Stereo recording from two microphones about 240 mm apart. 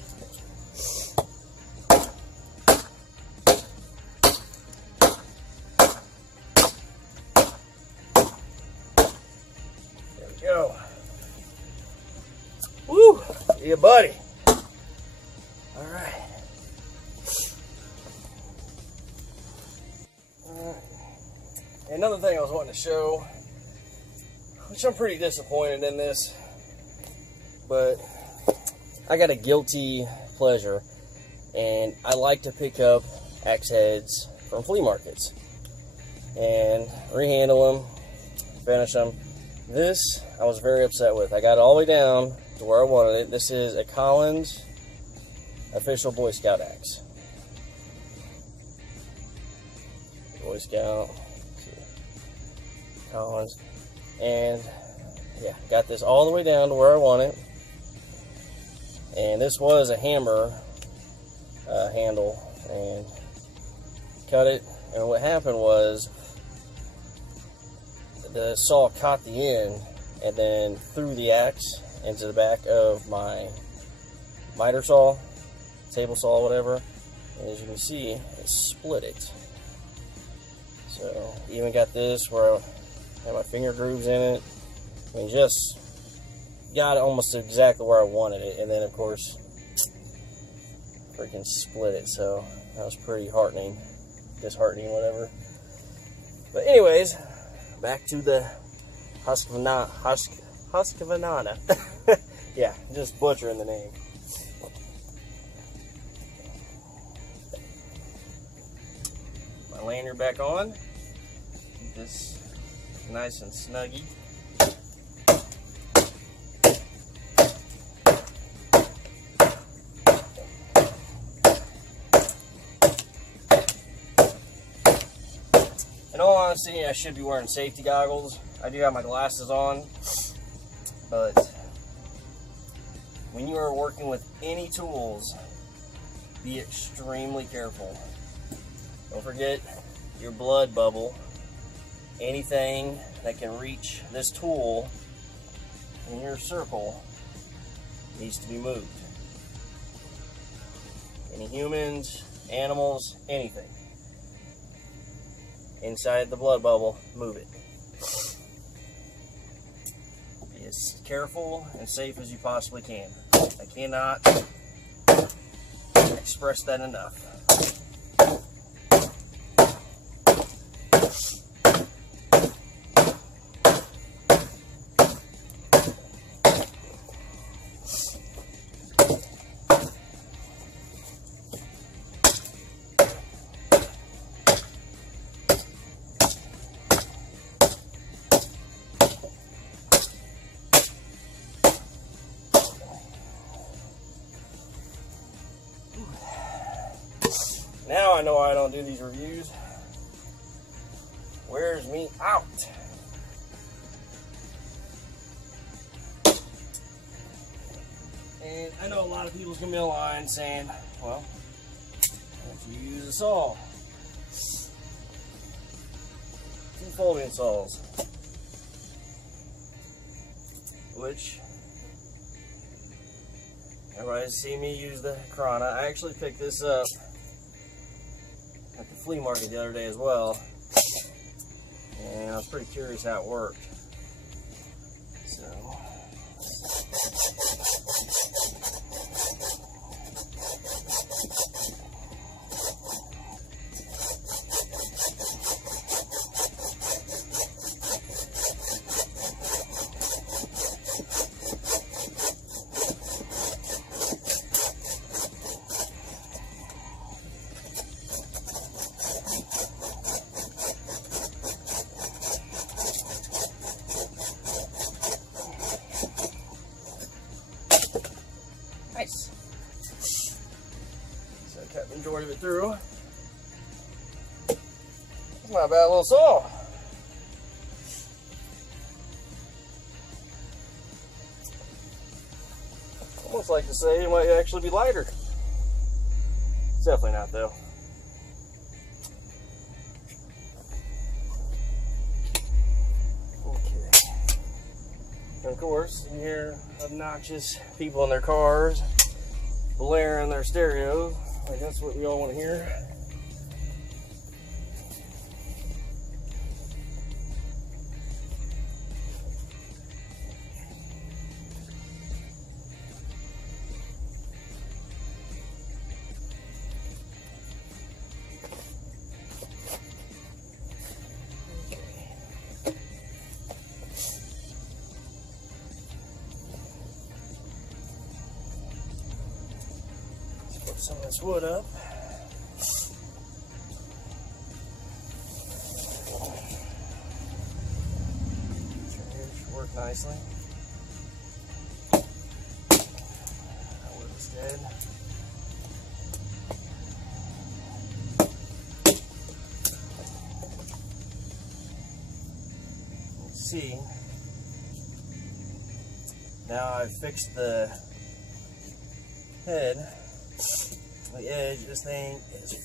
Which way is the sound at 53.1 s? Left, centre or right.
Centre.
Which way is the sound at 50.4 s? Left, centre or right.
Right.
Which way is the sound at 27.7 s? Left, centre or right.
Centre.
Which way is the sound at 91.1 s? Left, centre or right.
Centre.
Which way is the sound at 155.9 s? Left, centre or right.
Centre.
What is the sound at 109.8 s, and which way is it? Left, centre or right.
Speech, centre.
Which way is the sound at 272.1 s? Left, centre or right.
Centre.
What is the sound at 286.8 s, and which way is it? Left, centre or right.
Speech, centre.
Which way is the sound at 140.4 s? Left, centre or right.
Centre.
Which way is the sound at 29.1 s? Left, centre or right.
Centre.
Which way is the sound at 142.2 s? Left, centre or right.
Centre.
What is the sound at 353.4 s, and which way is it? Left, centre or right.
Cricket, centre.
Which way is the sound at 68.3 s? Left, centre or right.
Right.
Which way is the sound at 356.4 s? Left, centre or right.
Centre.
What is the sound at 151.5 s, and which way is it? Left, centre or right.
Speech, centre.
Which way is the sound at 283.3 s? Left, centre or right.
Centre.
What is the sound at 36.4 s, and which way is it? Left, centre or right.
Speech, centre.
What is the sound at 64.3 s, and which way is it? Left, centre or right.
Speech, right.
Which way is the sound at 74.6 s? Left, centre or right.
Centre.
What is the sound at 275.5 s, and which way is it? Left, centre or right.
Speech, centre.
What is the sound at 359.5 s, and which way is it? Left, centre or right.
Speech, centre.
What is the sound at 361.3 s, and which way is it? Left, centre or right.
Speech, centre.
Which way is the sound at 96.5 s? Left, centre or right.
Centre.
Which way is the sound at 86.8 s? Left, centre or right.
Right.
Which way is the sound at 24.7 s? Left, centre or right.
Centre.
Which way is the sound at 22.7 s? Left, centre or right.
Centre.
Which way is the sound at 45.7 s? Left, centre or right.
Centre.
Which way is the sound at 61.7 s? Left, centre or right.
Right.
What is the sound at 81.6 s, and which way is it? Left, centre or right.
Speech, right.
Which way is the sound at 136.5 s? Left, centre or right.
Centre.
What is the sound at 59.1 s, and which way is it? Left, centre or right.
Speech, centre.